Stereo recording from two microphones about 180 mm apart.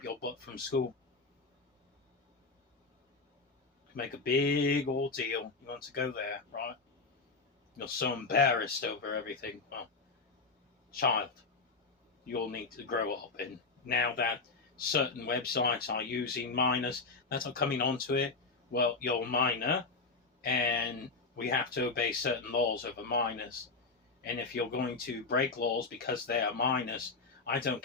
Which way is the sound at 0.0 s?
55° left (ahead or behind).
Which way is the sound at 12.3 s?
55° left (ahead or behind).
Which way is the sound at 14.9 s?
60° left (ahead or behind).